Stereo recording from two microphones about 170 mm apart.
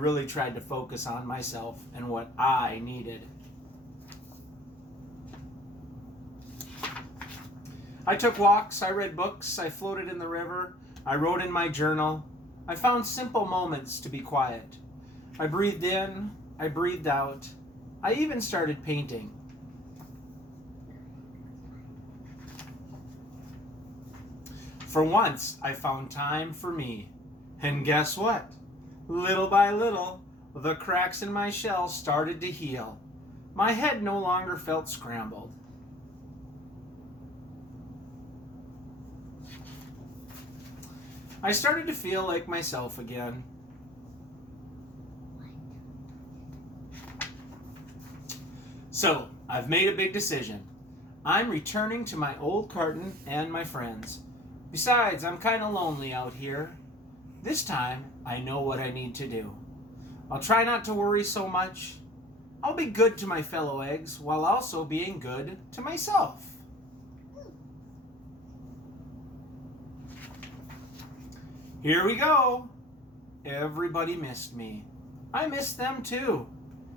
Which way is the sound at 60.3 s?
15° left (ahead or behind).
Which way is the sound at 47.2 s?
10° left (ahead or behind).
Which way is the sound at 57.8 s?
15° left (ahead or behind).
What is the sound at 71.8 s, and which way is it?
Speech, 15° left (ahead or behind).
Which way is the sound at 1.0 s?
15° left (ahead or behind).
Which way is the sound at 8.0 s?
15° left (ahead or behind).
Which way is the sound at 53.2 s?
15° left (ahead or behind).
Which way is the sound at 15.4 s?
15° left (ahead or behind).